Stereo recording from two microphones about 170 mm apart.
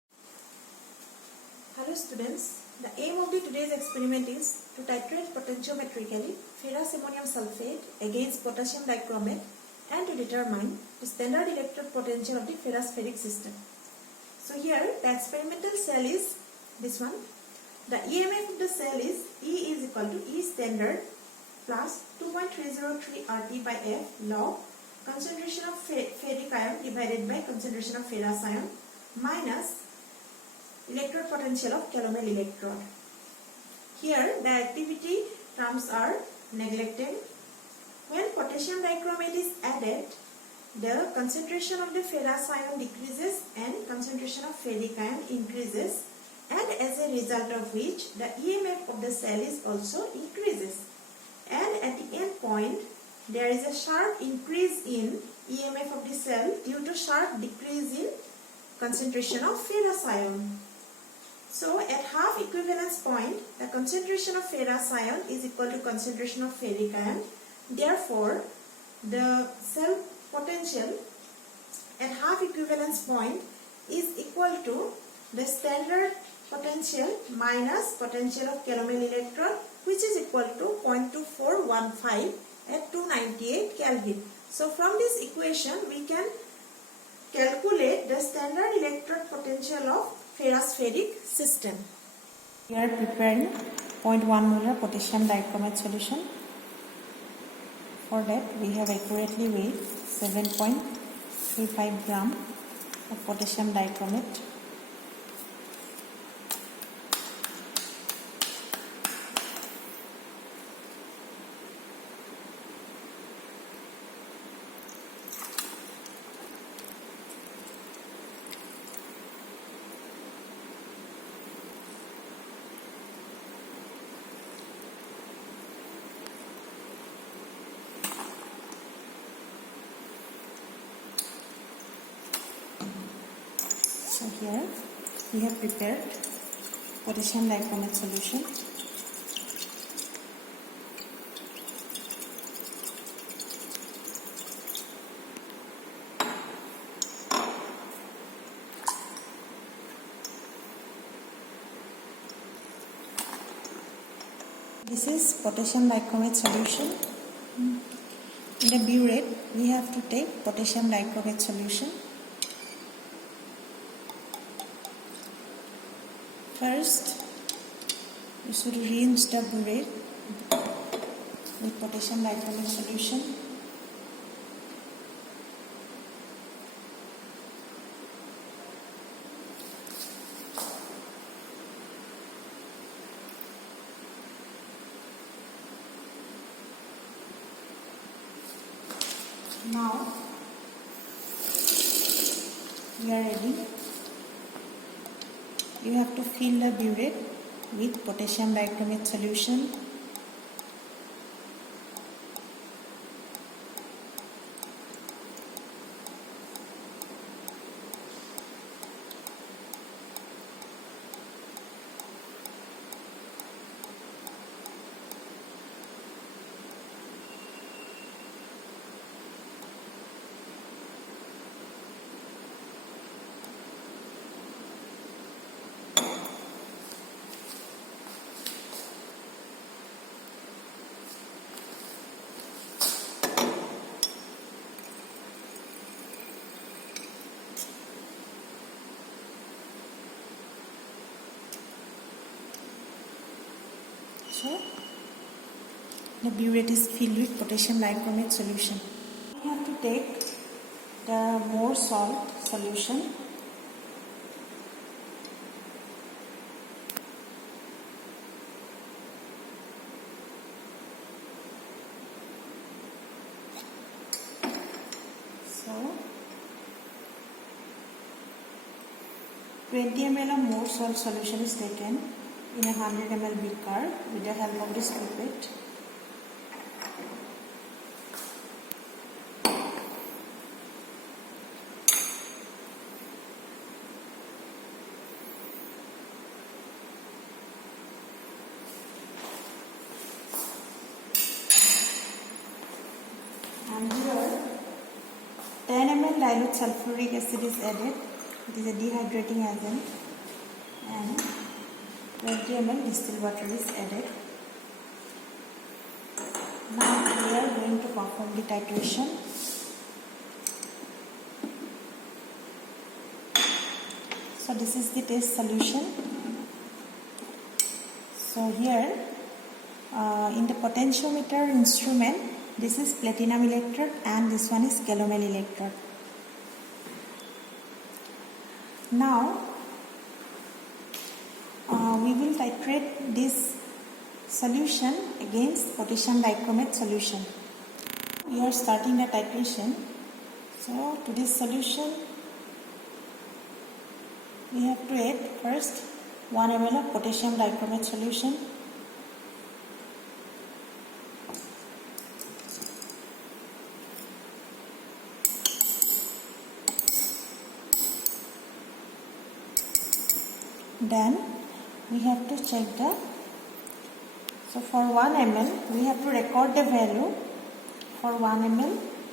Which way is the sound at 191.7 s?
Centre (ahead or behind).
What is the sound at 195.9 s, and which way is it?
A woman's voice, 40° right (ahead or behind).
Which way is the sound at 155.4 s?
35° right (ahead or behind).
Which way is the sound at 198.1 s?
40° right (ahead or behind).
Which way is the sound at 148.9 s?
Centre (ahead or behind).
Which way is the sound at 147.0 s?
Centre (ahead or behind).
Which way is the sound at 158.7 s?
40° right (ahead or behind).